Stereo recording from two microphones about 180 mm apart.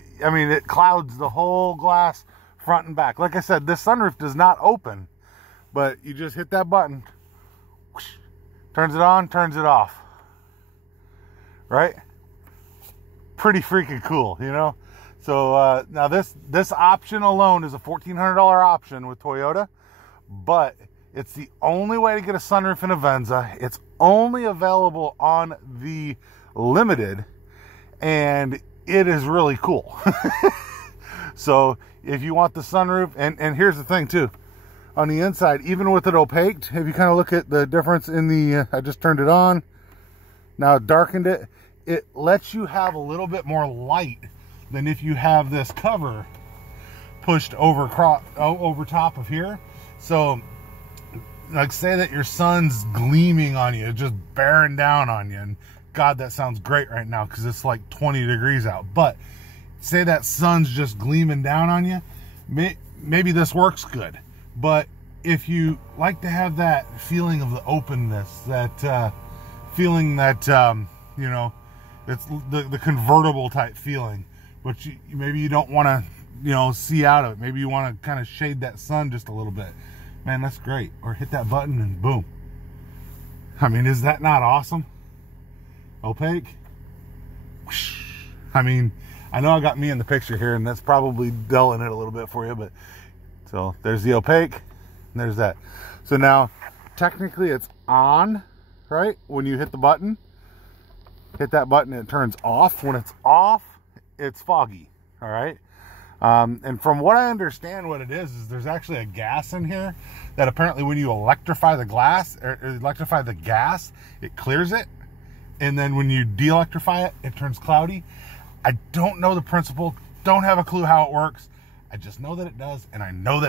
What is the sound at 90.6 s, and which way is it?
Speech, 45° left (ahead or behind).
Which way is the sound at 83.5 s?
25° right (ahead or behind).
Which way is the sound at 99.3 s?
90° left.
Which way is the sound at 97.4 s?
70° left (ahead or behind).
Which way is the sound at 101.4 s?
90° left.